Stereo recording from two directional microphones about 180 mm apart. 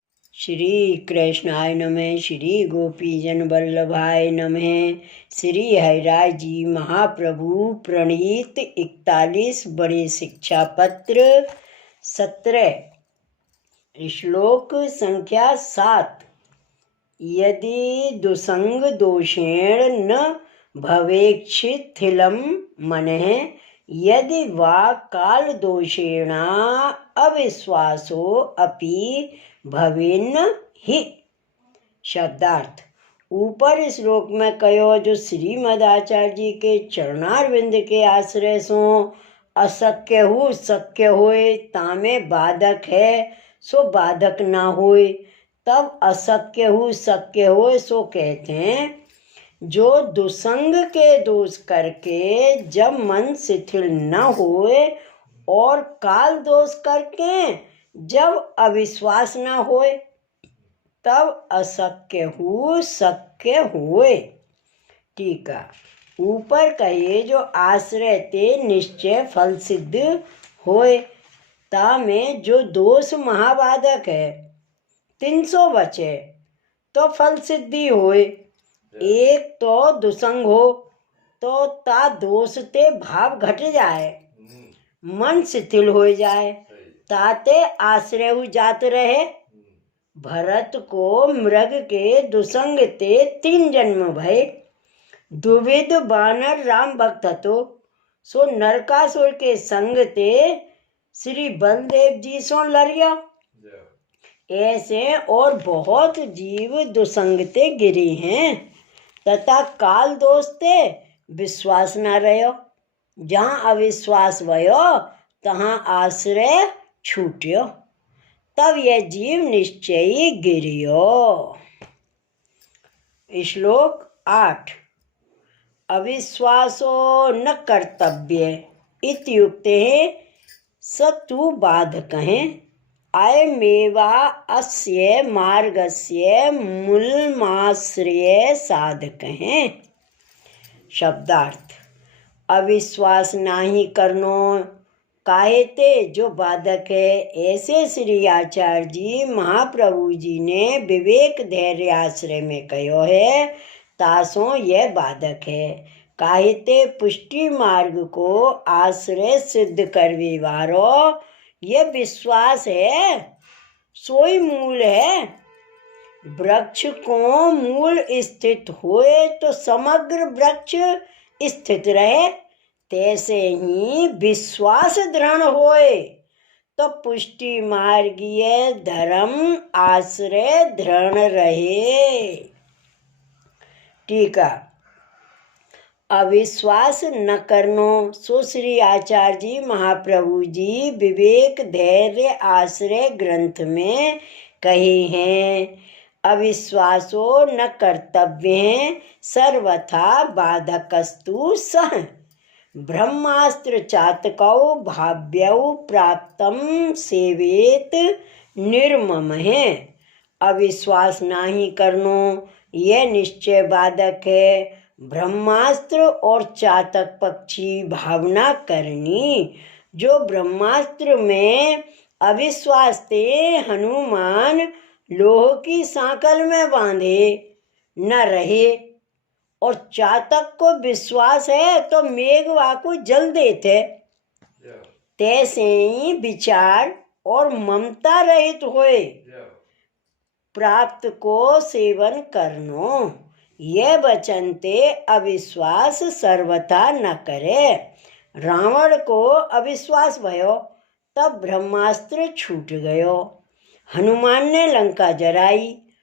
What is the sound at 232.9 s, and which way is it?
Speech, 45° left (ahead or behind).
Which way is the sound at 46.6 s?
40° left (ahead or behind).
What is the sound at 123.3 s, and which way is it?
A woman's voice, 45° left (ahead or behind).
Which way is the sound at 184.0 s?
45° left (ahead or behind).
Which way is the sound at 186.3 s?
45° left (ahead or behind).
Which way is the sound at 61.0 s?
45° left (ahead or behind).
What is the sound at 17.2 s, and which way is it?
Speech, 40° left (ahead or behind).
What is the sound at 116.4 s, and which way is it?
A woman's voice, 45° left (ahead or behind).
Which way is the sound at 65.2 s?
40° left (ahead or behind).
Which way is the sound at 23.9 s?
40° left (ahead or behind).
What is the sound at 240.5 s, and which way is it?
Speech, 45° left (ahead or behind).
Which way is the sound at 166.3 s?
45° left (ahead or behind).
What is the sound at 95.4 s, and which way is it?
Speech, 45° left (ahead or behind).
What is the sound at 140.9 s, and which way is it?
Speech, 45° left (ahead or behind).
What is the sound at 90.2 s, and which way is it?
Speech, 45° left (ahead or behind).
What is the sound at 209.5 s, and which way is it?
Speech, 50° left (ahead or behind).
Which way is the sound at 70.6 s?
45° left (ahead or behind).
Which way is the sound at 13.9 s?
40° left (ahead or behind).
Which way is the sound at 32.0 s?
40° left (ahead or behind).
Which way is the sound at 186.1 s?
50° left (ahead or behind).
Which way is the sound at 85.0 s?
45° left (ahead or behind).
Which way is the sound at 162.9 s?
45° left (ahead or behind).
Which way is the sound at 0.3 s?
45° left (ahead or behind).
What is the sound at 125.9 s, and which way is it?
A woman's voice, 45° left (ahead or behind).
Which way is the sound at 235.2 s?
45° left (ahead or behind).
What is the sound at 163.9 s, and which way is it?
Speech, 45° left (ahead or behind).